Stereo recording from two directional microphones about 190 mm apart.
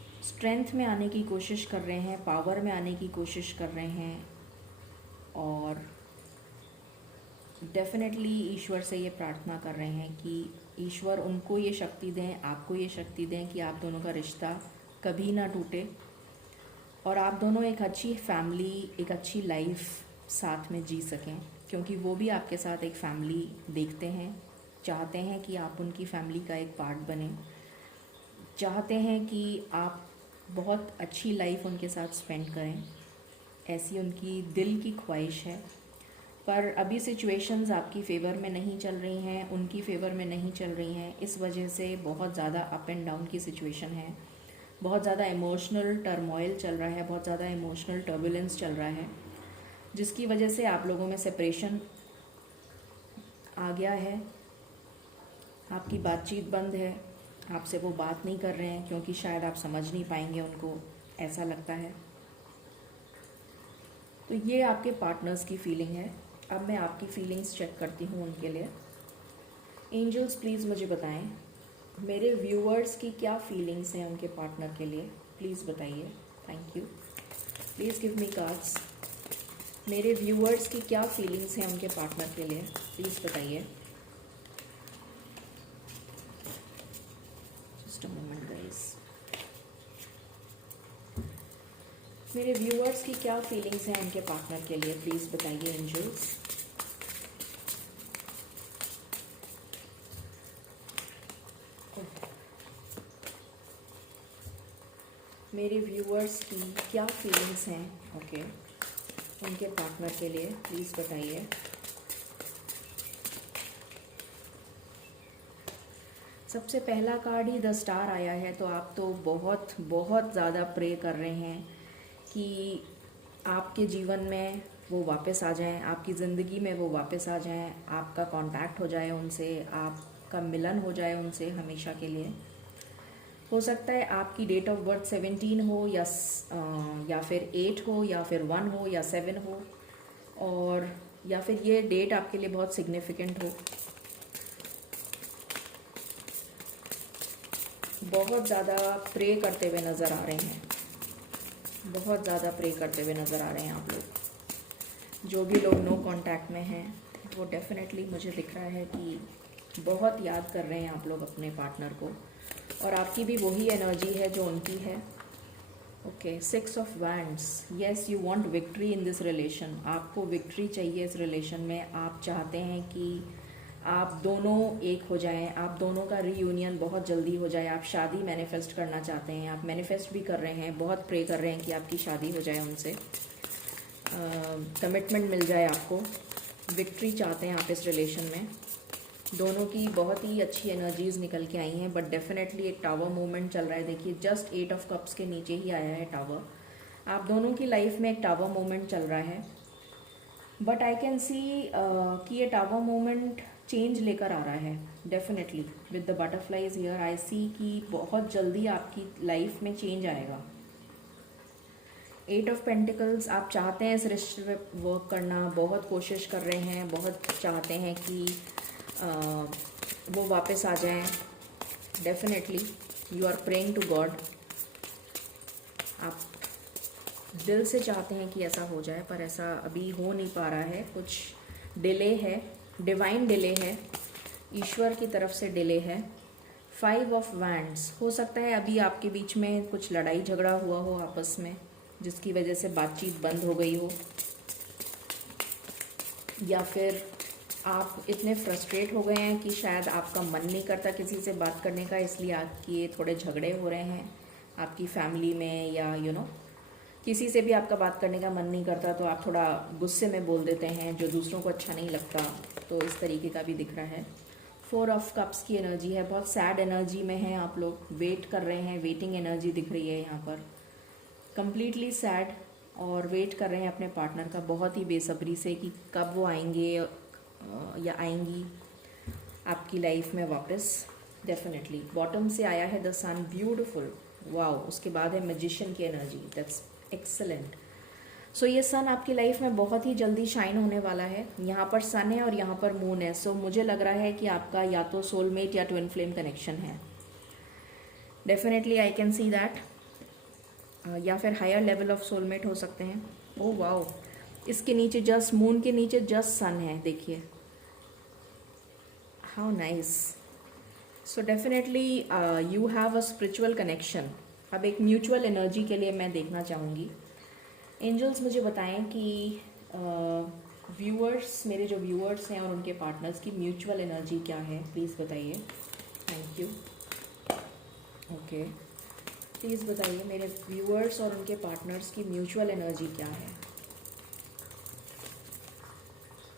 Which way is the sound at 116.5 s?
50° right (ahead or behind).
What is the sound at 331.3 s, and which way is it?
A woman's voice, 45° right (ahead or behind).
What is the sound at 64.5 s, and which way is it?
A woman's voice, 45° right (ahead or behind).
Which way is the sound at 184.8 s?
50° right (ahead or behind).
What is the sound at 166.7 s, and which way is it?
A woman's voice, 45° right (ahead or behind).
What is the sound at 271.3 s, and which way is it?
A woman's voice, 45° right (ahead or behind).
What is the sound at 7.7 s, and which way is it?
A woman's voice, 40° right (ahead or behind).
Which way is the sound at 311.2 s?
50° right (ahead or behind).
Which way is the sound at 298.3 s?
55° right (ahead or behind).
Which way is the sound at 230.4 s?
50° right (ahead or behind).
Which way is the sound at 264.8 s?
45° right (ahead or behind).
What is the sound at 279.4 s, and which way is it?
A woman's voice, 50° right (ahead or behind).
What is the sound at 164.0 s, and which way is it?
Speech, 10° right (ahead or behind).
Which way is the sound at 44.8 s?
40° right (ahead or behind).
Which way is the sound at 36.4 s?
40° right (ahead or behind).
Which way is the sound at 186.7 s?
50° right (ahead or behind).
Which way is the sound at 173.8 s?
45° right (ahead or behind).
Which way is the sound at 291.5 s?
50° right (ahead or behind).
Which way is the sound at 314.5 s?
45° right (ahead or behind).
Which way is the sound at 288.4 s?
45° right (ahead or behind).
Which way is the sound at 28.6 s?
40° right (ahead or behind).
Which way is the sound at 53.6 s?
50° right (ahead or behind).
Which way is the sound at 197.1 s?
50° right (ahead or behind).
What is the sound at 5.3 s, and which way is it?
Speech, 45° right (ahead or behind).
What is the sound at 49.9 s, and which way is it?
A woman's voice, 40° right (ahead or behind).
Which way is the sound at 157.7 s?
65° right (ahead or behind).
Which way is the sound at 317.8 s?
40° right (ahead or behind).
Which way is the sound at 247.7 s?
50° right (ahead or behind).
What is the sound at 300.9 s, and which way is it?
A woman's voice, 55° right (ahead or behind).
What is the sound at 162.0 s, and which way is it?
A woman's voice, 45° right (ahead or behind).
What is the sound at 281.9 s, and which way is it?
A woman's voice, 50° right (ahead or behind).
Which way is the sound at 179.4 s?
45° right (ahead or behind).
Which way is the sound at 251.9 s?
50° right (ahead or behind).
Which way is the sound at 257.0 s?
50° right (ahead or behind).